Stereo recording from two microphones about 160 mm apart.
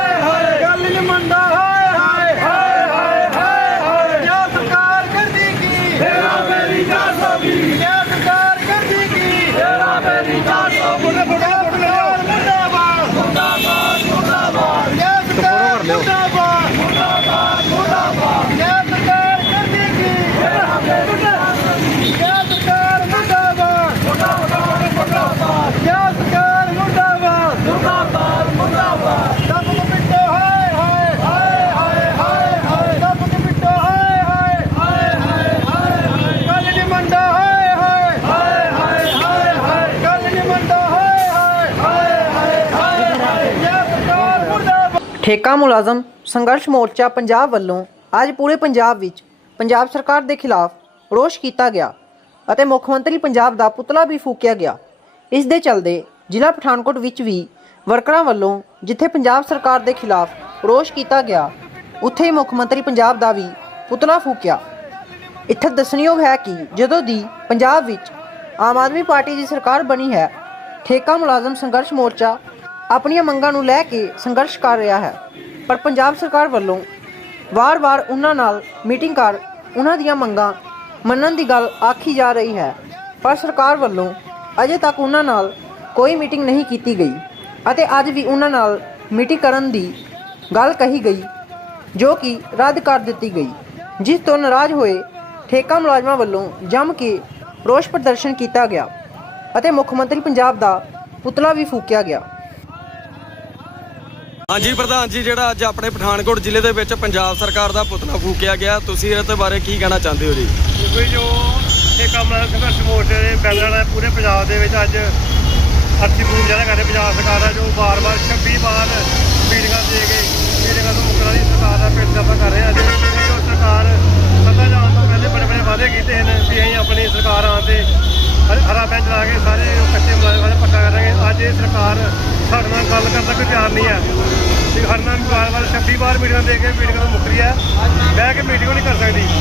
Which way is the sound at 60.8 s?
30° right (ahead or behind).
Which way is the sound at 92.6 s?
10° left (ahead or behind).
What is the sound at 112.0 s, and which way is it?
Speech, 5° right (ahead or behind).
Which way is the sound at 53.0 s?
10° right (ahead or behind).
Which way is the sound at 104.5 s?
10° left (ahead or behind).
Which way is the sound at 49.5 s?
25° right (ahead or behind).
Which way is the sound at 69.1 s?
Centre (ahead or behind).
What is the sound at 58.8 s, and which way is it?
A woman's voice, centre (ahead or behind).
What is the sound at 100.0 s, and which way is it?
Speech, 10° left (ahead or behind).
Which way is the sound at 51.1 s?
Centre (ahead or behind).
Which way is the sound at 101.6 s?
10° right (ahead or behind).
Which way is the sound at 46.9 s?
10° right (ahead or behind).